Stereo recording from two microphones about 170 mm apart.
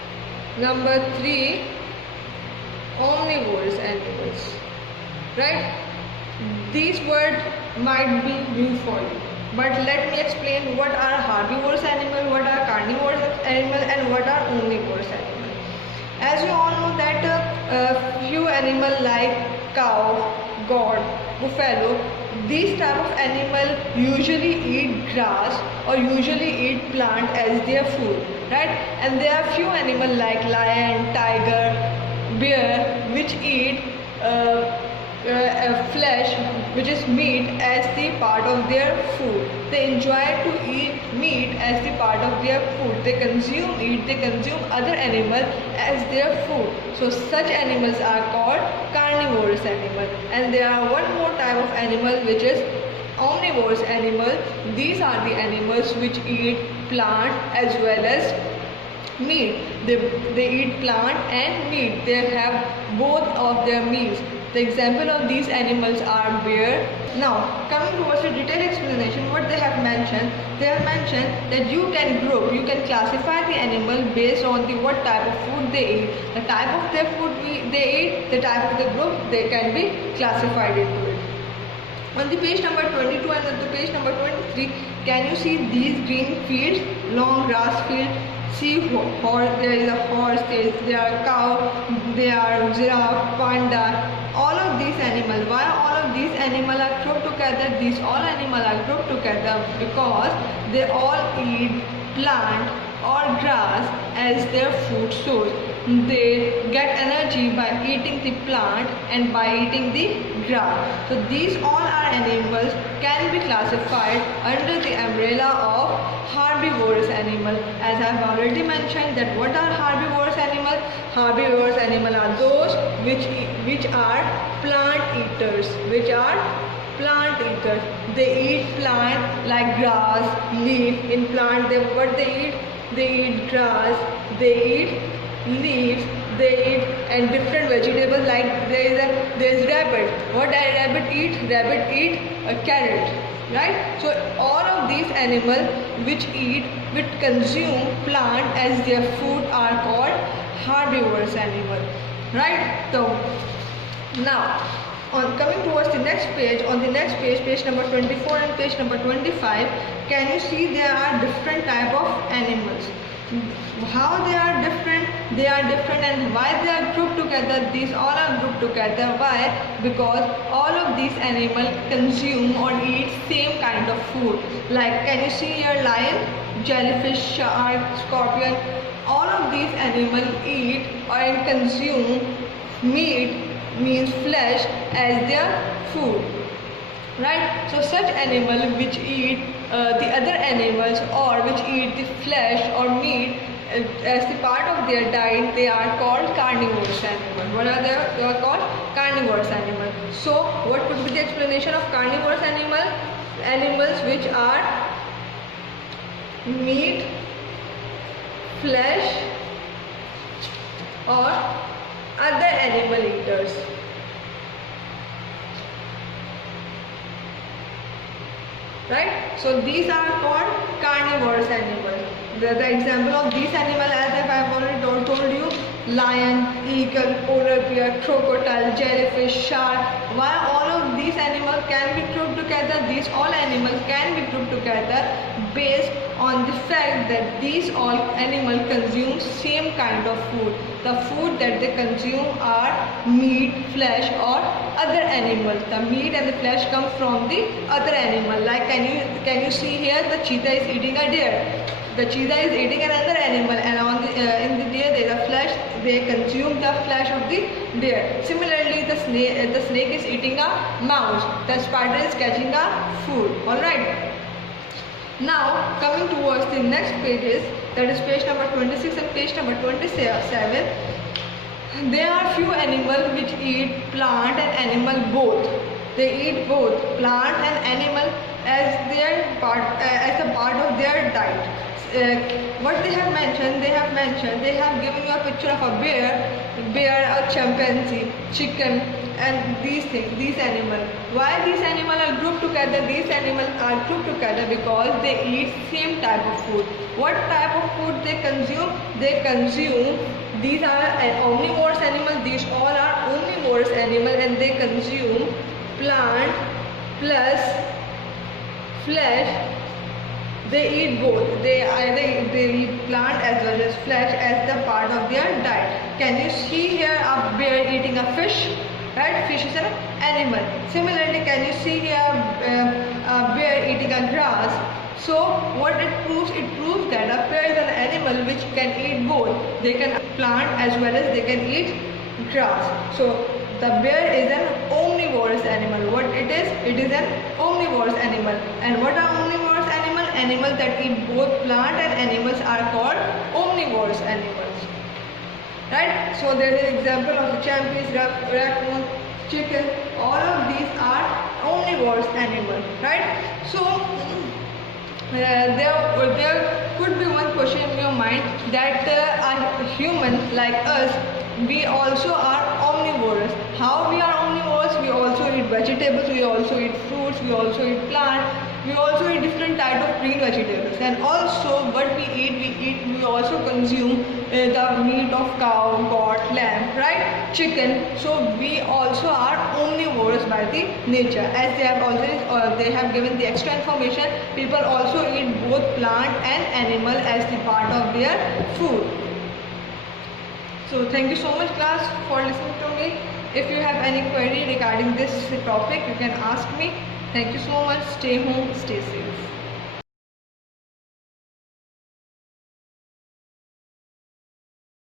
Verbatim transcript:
Number three, omnivorous animals. Right? These words might be new for you, but let me explain what are herbivorous animals, what are carnivorous animals, and what are omnivorous animals. As you all know that uh, uh, few animals like cow, goat, buffalo, these type of animal usually eat grass or usually eat plant as their food, right? And there are few animals like lion, tiger, bear, which eat uh, uh, flesh, which is meat, as the part of their food. They enjoy to eat meat as the part of their food. They consume it, they consume other animals as their food. So such animals are called carnivorous animals. And there are one more type of animal which is omnivorous animal. These are the animals which eat plant as well as meat. They, they eat plant and meat. They have both of their meals. The example of these animals are bear. Now, coming towards the detailed explanation, what they have mentioned, they have mentioned that you can group, you can classify the animal based on the what type of food they eat. The type of their food we, they eat, the type of the group, they can be classified into it. On the page number twenty-two and on the page number twenty-three, can you see these green fields, long grass field? See horse, there is a horse, there, is, there are cow, there are giraffe, panda, all of these animals. Why all of these animals are grouped together? These all animals are grouped together because they all eat plant or grass as their food source. They get energy by eating the plant and by eating the grass. So these all are animals can be classified under the umbrella of herbivorous animal. As I have already mentioned that what are herbivorous animals? Herbivorous animals are those which which are plant eaters, which are plant eaters. They eat plant like grass, leaf. In plant, they what they eat? They eat grass, they eat leaves, they eat and different vegetables, like there is a there is rabbit. What a rabbit eat? Rabbit eat a carrot, right? So all of these animals which eat, which consume plant as their food are called herbivorous animal, right? So now on coming towards the next page, on the next page, page number twenty-four and page number twenty-five, can you see there are different type of animals. How they are different? They are different, and why they are grouped together? These all are grouped together. Why? Because all of these animals consume or eat same kind of food. Like, can you see here lion, jellyfish, shark, scorpion? All of these animals eat or consume meat, means flesh, as their food. Right? So such animals which eat uh, the other animals or which eat the flesh or meat uh, as the part of their diet, they are called carnivorous animals. What are they? They are called carnivorous animals. So what could be the explanation of carnivorous animal? Animals which are meet, flash और other animal eaters. Right? So these are called carnivorous animals. The, the example of these animals, as if I have already told, told you, lion, eagle, polar bear, crocodile, jellyfish, shark. Why all of these animals can be grouped together? These all animals can be grouped together based on the fact that these all animals consume same kind of food. The food that they consume are meat, flesh or other animals. The meat and the flesh come from the other animal. Like can you can you see here the cheetah is eating a deer. The cheetah is eating another animal, and on the, uh, in the deer there is a flesh. They consume the flesh of the deer. Similarly, the snake uh, the snake is eating a mouse. The spider is catching a food. All right. Now coming towards the next pages, that is page number twenty-six and page number twenty-seven. There are few animals which eat plant and animal both. They eat both plant and animal as their part uh, as a part of their diet. Uh, what they have mentioned, they have mentioned, they have given you a picture of a bear, bear, a chimpanzee, chicken, and these things, these animals. Why these animals are grouped together? These animals are grouped together because they eat same type of food. What type of food they consume? They consume, these are uh, omnivorous animals, these all are omnivorous animals, and they consume plant plus flesh. They eat both. They either they eat plant as well as flesh as the part of their diet. Can you see here a bear eating a fish? Right? Fish is an animal. Similarly, can you see here uh, a bear eating a grass? So what it proves? It proves that a bear is an animal which can eat both. They can plant as well as they can eat grass. So the bear is an omnivorous animal. What it is? It is an omnivorous animal. And what are omnivorous animals? Animals that eat both plant and animals are called omnivorous animals. Right? So there is an example of the chimpanzee, raccoon, chicken. All of these are omnivorous animals. Right? So uh, there, there could be one question in your mind that uh, a human like us, we also are omnivorous. How we are omnivorous? We also eat vegetables, we also eat fruits, we also eat plants, we also eat different types of green vegetables. And also what we eat, we eat, we also consume uh, the meat of cow, goat, lamb, right? Chicken. So we also are omnivorous by the nature. As they have always, uh, they have given the extra information, people also eat both plant and animal as the part of their food. So thank you so much class for listening to me. If you have any query regarding this topic, you can ask me. Thank you so much. Stay home, stay safe.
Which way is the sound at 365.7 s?
50° right (ahead or behind).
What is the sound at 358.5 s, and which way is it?
A woman's voice, 55° right (ahead or behind).